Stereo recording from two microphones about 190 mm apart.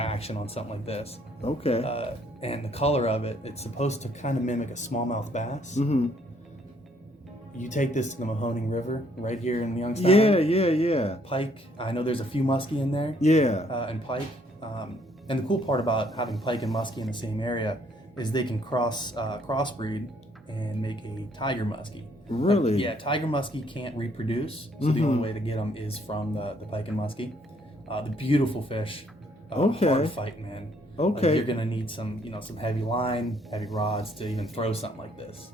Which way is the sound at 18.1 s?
20° left (ahead or behind).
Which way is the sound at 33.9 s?
30° left (ahead or behind).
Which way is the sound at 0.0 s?
30° left (ahead or behind).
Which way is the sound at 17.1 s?
25° left (ahead or behind).